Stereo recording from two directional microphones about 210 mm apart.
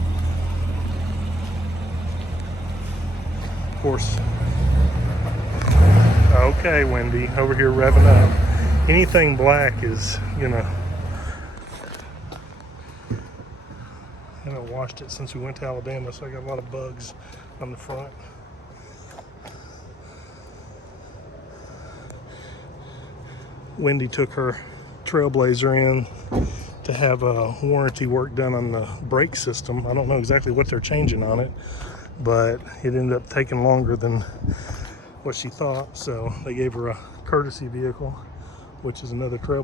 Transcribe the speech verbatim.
Of course. Okay, Wendy, over here revving up. Anything black is, you know, I haven't washed it since we went to Alabama, so I got a lot of bugs on the front. Wendy took her Trailblazer in to have a warranty work done on the brake system. I don't know exactly what they're changing on it, but it ended up taking longer than what she thought, so they gave her a courtesy vehicle, which is another Trail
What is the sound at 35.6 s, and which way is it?
Speech, 15° left (ahead or behind).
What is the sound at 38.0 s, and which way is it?
Speech, 55° left (ahead or behind).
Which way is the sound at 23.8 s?
15° left (ahead or behind).